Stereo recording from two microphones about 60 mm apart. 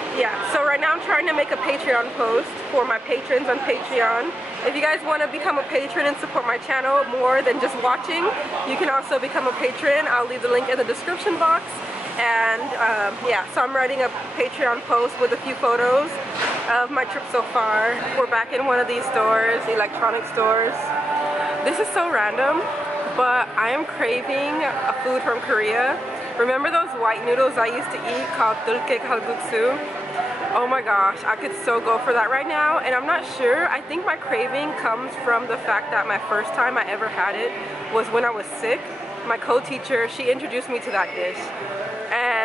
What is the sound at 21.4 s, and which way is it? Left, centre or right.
A woman's voice, centre.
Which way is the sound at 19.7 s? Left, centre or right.
Right.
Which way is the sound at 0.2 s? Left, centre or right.
Centre.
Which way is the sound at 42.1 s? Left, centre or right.
Centre.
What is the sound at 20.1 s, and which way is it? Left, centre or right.
Speech, right.